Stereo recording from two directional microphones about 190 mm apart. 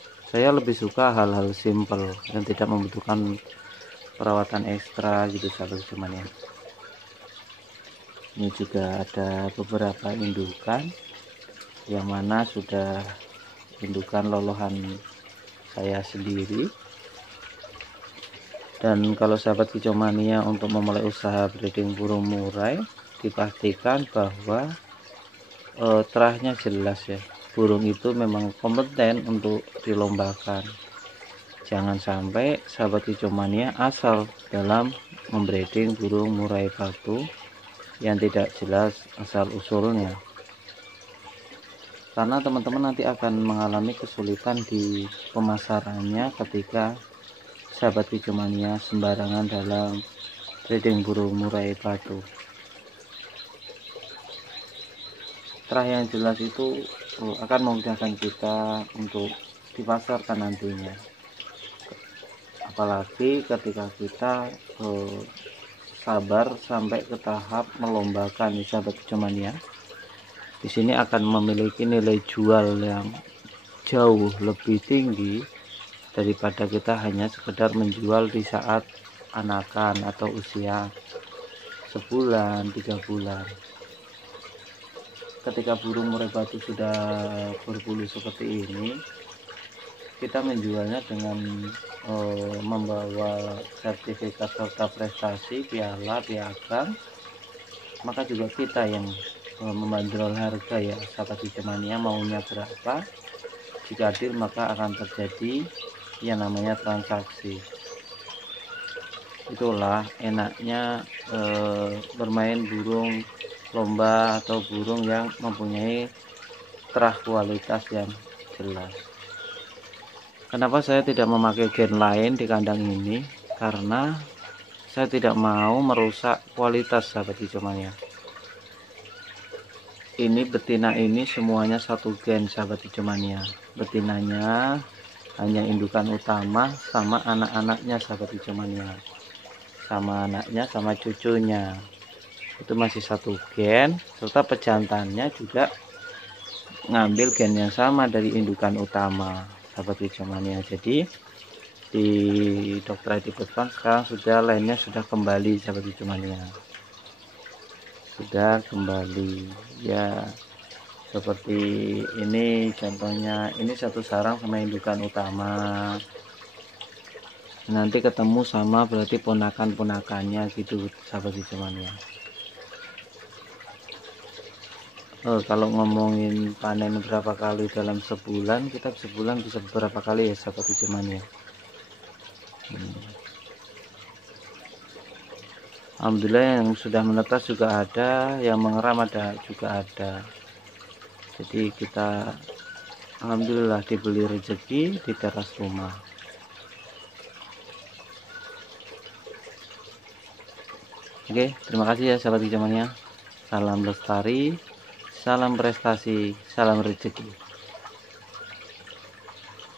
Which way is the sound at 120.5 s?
5° right (ahead or behind).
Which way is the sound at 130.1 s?
5° left (ahead or behind).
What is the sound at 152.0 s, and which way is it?
Speech, centre (ahead or behind).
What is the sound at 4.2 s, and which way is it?
Speech, 10° right (ahead or behind).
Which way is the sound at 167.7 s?
25° left (ahead or behind).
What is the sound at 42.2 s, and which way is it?
A man's voice, 20° right (ahead or behind).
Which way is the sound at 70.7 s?
10° left (ahead or behind).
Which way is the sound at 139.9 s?
10° right (ahead or behind).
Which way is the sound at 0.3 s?
15° left (ahead or behind).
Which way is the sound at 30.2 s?
5° right (ahead or behind).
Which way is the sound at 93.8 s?
5° right (ahead or behind).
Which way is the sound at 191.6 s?
5° right (ahead or behind).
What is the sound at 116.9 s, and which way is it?
Speech, centre (ahead or behind).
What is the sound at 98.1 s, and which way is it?
Speech, 10° right (ahead or behind).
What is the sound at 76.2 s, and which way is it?
Speech, 5° left (ahead or behind).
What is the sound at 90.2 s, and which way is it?
Speech, 5° right (ahead or behind).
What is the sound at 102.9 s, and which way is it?
Speech, 10° right (ahead or behind).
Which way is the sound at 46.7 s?
15° right (ahead or behind).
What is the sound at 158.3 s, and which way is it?
Speech, 20° right (ahead or behind).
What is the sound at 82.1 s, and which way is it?
Speech, 15° right (ahead or behind).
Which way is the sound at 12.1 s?
5° right (ahead or behind).